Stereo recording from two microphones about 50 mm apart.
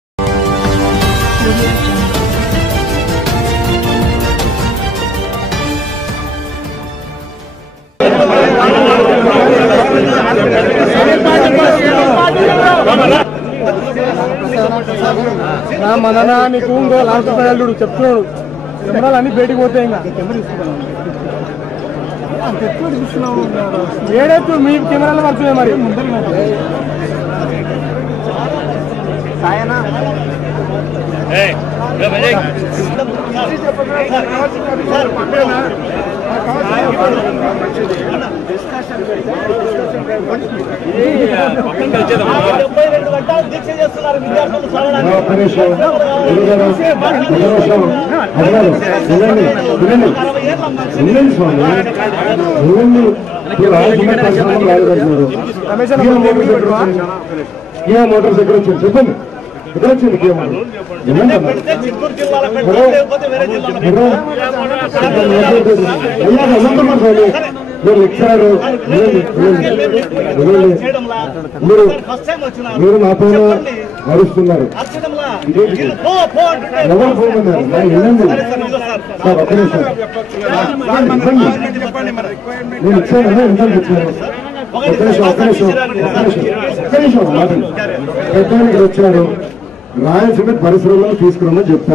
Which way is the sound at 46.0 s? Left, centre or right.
Centre.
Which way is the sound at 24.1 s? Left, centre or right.
Centre.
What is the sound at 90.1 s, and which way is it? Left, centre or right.
A man's voice, centre.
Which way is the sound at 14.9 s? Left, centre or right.
Centre.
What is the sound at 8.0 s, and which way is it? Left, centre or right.
Chatter, centre.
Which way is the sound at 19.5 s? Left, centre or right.
Centre.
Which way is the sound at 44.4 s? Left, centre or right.
Centre.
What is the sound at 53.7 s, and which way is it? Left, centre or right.
A man's voice, centre.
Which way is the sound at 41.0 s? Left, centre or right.
Centre.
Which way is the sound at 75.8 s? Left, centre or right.
Centre.